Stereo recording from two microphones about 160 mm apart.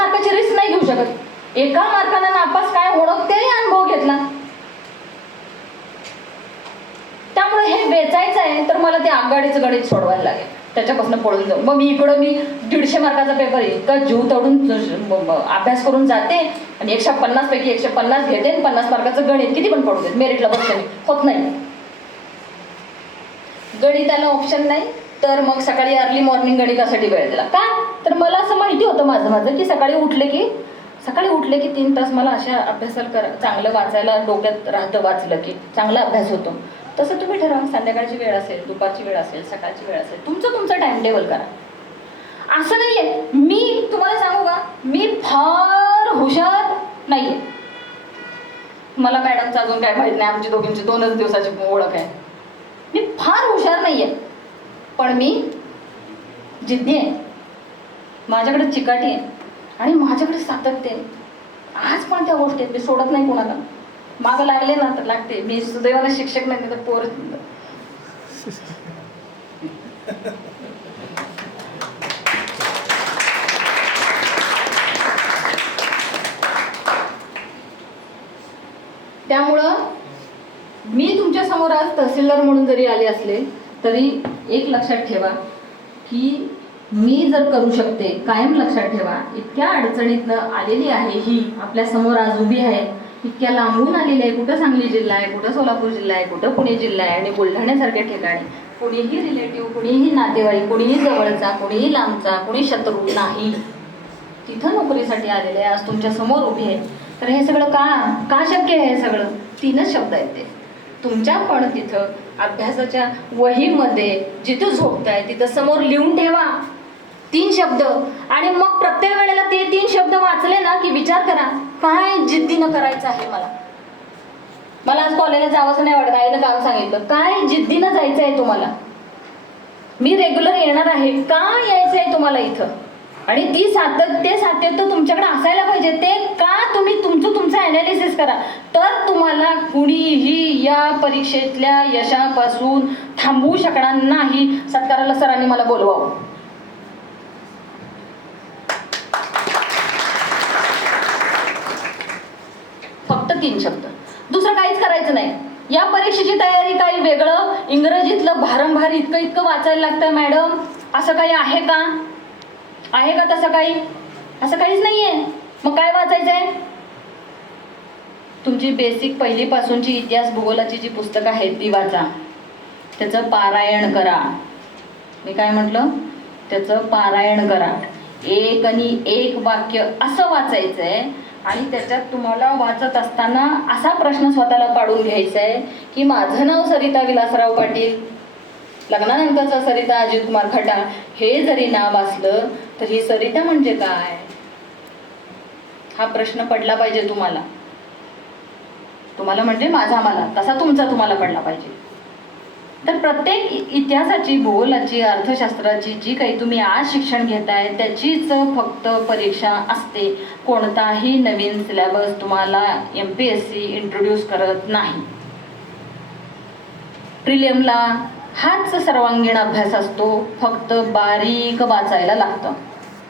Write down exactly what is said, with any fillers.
मार्काची risk नाही घेऊ शकत. एका मार्काने नापास काय होणं तेही अनुभव घेतला. त्यामुळे हे वेचायचं आहे तर मला ते आघाडीचं गणित सोडवायला लागेल, त्याच्यापासून पळून जाऊ. मग मी इकडं मी दीडशे मार्काचा पेपर इतका जीव तोडून अभ्यास करून जाते आणि एकशे पन्नास पैकी एकशे पन्नास घेते आणि पन्नास मार्काचं गणित किती पण पडू देत, मेरिटला बसते होत नाही. गणिताला ऑप्शन नाही तर मग सकाळी अर्ली मॉर्निंग गणितासाठी वेळ दिला. का तर मला असं माहिती होतं माझं माझं की सकाळी उठले की सकाळी उठले की तीन तास मला अशा अभ्यासाला कर चांगलं वाचायला डोक्यात राहतं, वाचलं की चांगला अभ्यास होतो. तसं तुम्ही ठरवा, संध्याकाळची वेळ असेल, दुपारची वेळ असेल, सकाळची वेळ असेल, तुमचं तुमचं टाइम टेबल करा. असं नाही आहे, मी तुम्हाला सांगू का मी फार हुशार नाही आहे. मला मॅडमचं अजून काय माहीत नाही, आमची दोघींची दोनच दिवसाची ओळख आहे. मी फार हुशार नाही आहे पण मी जिद्दी आहे, माझ्याकडे चिकाटी आहे आणि माझ्याकडे सातत्य आहे. आज पण त्या गोष्टी आहेत, मी सोडत नाही कोणाला. मागं लागले ना तर लागते. मी सुदैवाने शिक्षक नाही तर पोर त्यामुळं मी तुमच्या समोर आज तहसीलदार म्हणून जरी आले असले तरी एक लक्षात ठेवा की मी जर करू शकते, कायम लक्षात ठेवा. इतक्या अडचणीतनं आलेली आहे ही, आपल्या समोर आज उभी आहे, इतक्या लांबून आलेली आहे. कुठं सांगली जिल्हा आहे, कुठं सोलापूर जिल्हा आहे, कुठं पुणे जिल्हा आहे आणि बुलढाण्यासारख्या ठिकाणी कुणीही रिलेटिव्ह, कुणीही नातेवाईक, कुणीही जवळचा, कुणीही लांबचा, कुणी शत्रू नाही, तिथं नोकरीसाठी आलेले आहे, आज तुमच्या समोर उभी आहे. तर हे सगळं का का शक्य आहे? हे सगळं तीनच शब्द आहेत ते. तुमच्या पण तिथं अभ्यासाच्या वहीमध्ये जिथं झोपताय तिथं समोर लिहून ठेवा तीन शब्द आणि मग प्रत्येक वेळेला ते तीन शब्द वाचले ना की विचार करा काय जिद्दीनं करायचं आहे. मला मला आज कॉलेजला जावंसं नाही वाटत, आईनं काम सांगितलं. काय जिद्दीनं जायचं आहे तुम्हाला? मी रेग्युलर येणार आहे, का यायचं आहे तुम्हाला इथं? आणि ती सातत्य सातत्य तुमच्याकडे असायला पाहिजे. ते का तुम्ही तुमचं तुमचं ॲनालिसिस करा, तर तुम्हाला कुणीही या परीक्षेतल्या यशापासून थांबवू शकणार नाही. सत्काराला सरांनी मला बोलवावं. फक्त तीन शब्द, दुसरं काहीच करायचं नाही. या परीक्षेची तयारी काही वेगळं इंग्रजीतलं भारंभार इतकं इतकं वाचायला लागतंय मॅडम, असं काही आहे का? आहे का तसं काही? असं काहीच नाहीये. मग काय वाचायचंय? तुमची बेसिक पहिलीपासूनची इतिहास भूगोलाची जी पुस्तकं आहेत ती वाचा, त्याचं पारायण करा. मी काय म्हटलं? त्याचं पारायण करा. एक आणि एक वाक्य असं वाचायचंय आणि त्याच्यात तुम्हाला वाचत असताना असा प्रश्न स्वतःला पाडून घ्यायचा आहे की माझं नाव सरिता विलासराव पाटील, लग्नानंतरचं सरिता अजित कुमार खटाळ, हे जरी नाव असलं तर ही सरिता म्हणजे काय? हा प्रश्न पडला पाहिजे तुम्हाला. तुम्हाला म्हणजे माझा मला, तसा तुमचा तुम्हाला पडला पाहिजे. तर प्रत्येक इतिहासाची, भूगोलाची, अर्थशास्त्राची जी काही तुम्ही आज शिक्षण घेताय त्याचीच फक्त परीक्षा असते. कोणताही नवीन सिलेबस तुम्हाला M P S C introduce करत नाही. प्रिलियमला हाच सर्वांगीण अभ्यास असतो, फक्त बारीक वाचायला लागतं.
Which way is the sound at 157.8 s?
35° left (ahead or behind).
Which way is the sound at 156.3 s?
35° left (ahead or behind).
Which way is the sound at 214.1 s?
15° left (ahead or behind).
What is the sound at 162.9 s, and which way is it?
A woman's voice, 20° left (ahead or behind).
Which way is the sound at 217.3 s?
20° left (ahead or behind).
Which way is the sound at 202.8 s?
15° left (ahead or behind).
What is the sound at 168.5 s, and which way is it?
A woman's voice, 20° left (ahead or behind).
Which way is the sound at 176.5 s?
20° left (ahead or behind).